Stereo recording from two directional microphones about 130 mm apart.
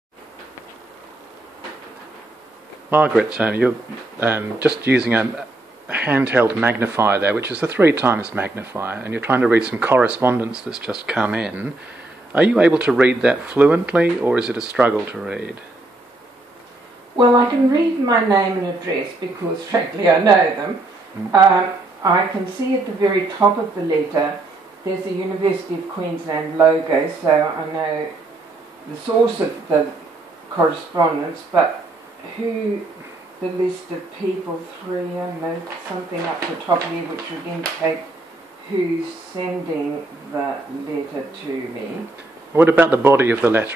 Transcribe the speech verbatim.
Margaret, um, you're um, just using a handheld magnifier there, which is a three times magnifier, and you're trying to read some correspondence that's just come in. Are you able to read that fluently, or is it a struggle to read? Well, I can read my name and address because, frankly, I know them. Mm. Um, I can see at the very top of the letter there's a University of Queensland logo, so I know the source of the correspondence, but who the list of people, three, I don't know, something up the top here which would indicate who's sending the letter to me. What about the body of the letter?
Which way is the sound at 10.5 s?
5° right (ahead or behind).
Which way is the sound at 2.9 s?
10° right (ahead or behind).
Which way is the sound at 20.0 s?
30° right (ahead or behind).